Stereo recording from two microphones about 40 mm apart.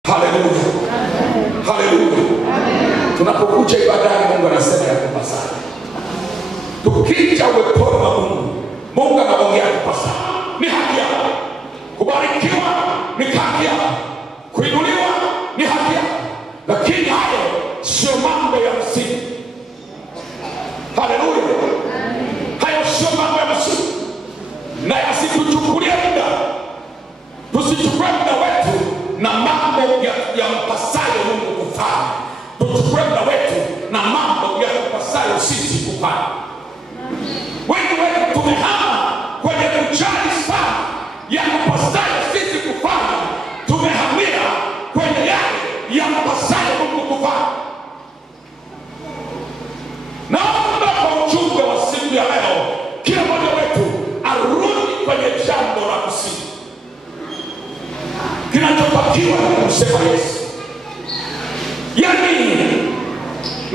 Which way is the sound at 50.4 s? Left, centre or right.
Centre.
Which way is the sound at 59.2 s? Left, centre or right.
Centre.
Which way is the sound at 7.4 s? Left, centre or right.
Centre.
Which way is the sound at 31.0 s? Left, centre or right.
Centre.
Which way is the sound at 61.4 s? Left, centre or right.
Centre.